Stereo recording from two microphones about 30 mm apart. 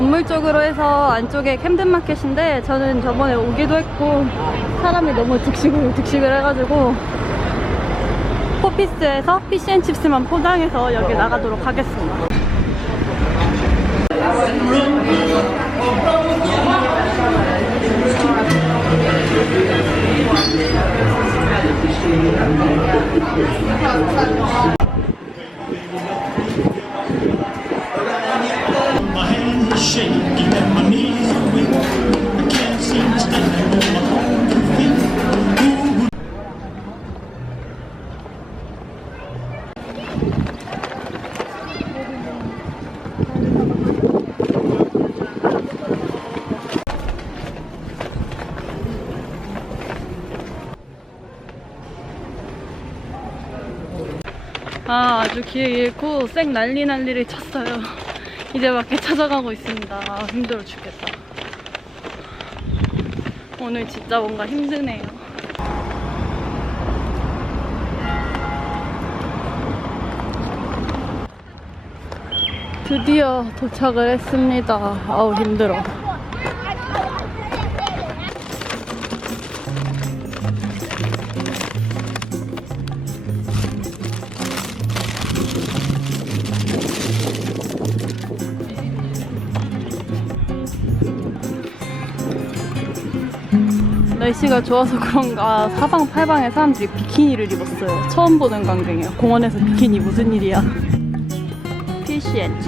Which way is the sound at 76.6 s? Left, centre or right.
Right.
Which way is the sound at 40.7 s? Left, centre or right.
Left.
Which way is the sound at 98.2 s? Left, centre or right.
Centre.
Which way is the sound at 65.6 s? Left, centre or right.
Left.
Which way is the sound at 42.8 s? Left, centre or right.
Centre.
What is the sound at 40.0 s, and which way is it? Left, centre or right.
Boat, centre.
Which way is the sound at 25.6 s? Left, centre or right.
Centre.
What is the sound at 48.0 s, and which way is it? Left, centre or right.
Run, centre.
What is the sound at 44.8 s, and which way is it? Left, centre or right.
Wind noise, centre.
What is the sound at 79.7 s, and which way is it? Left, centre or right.
Music, left.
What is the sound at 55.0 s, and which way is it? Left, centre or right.
Run, centre.